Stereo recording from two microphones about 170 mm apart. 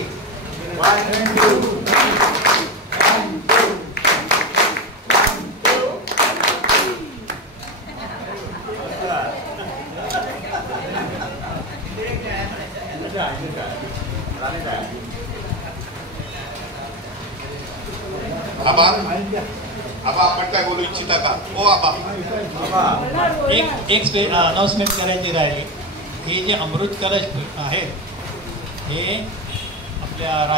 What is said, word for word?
One, two, three. One, two. One, two. Ini dah, ini dah. Ini dah. Abang, abang पटका बोलू इच्छिता का ओ आबा एक एक अनाउन्समेंट करायची राहिली. हे जे अमृत कलश आहे हे आपल्या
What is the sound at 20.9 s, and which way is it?
Speech, 30° right (ahead or behind).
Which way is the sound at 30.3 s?
30° right (ahead or behind).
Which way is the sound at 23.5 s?
30° right (ahead or behind).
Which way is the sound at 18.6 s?
30° right (ahead or behind).